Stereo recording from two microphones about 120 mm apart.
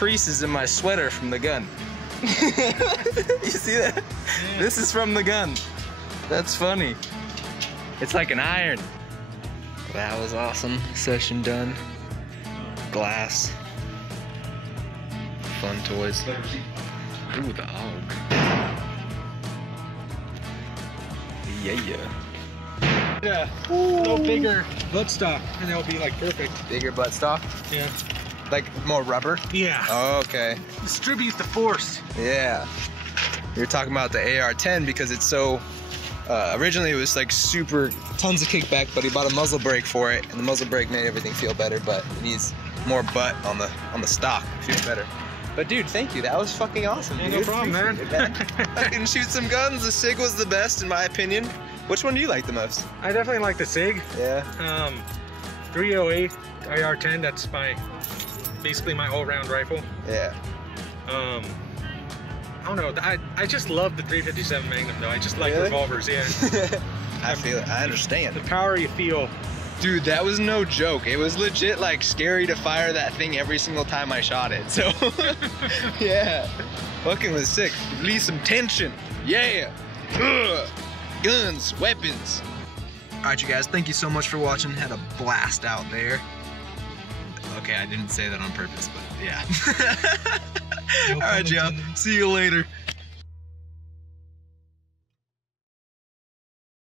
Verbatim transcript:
creases in my sweater from the gun. You see that? Yeah. This is from the gun. That's funny. It's like an iron. That was awesome. Session done. Glass. Fun toys. Ooh, the Og. Yeah, yeah. Yeah, a little bigger buttstock, and that'll be like perfect. Bigger buttstock? Yeah. Like more rubber? Yeah. Oh, okay. Distribute the force. Yeah. You're talking about the A R ten because it's so. Uh, originally, it was like super tons of kickback, but he bought a muzzle brake for it, and the muzzle brake made everything feel better. But it needs more butt on the on the stock to feel better. But dude, thank you. That was fucking awesome, yeah, dude. No problem, man. I can shoot some guns. The SIG was the best, in my opinion. Which one do you like the most? I definitely like the SIG. Yeah. Um, three oh eight A R ten. That's my basically my all-round rifle. Yeah. Um. I don't know. I I just love the three fifty-seven Magnum though. I just like really? revolvers. Yeah. I feel it. I understand. The power you feel. Dude, that was no joke. It was legit like scary to fire that thing every single time I shot it. So yeah, fucking was sick. Release some tension. Yeah. Ugh. Guns, weapons. All right, you guys. Thank you so much for watching. Had a blast out there. Okay, I didn't say that on purpose, but yeah. All right, y'all. See you later.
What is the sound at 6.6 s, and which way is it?
Speech, 25° left (ahead or behind).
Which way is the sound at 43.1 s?
Centre (ahead or behind).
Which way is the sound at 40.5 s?
30° left (ahead or behind).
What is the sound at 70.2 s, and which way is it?
Speech, 20° left (ahead or behind).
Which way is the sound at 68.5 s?
30° left (ahead or behind).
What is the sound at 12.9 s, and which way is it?
Speech, centre (ahead or behind).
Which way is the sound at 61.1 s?
40° left (ahead or behind).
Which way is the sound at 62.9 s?
40° left (ahead or behind).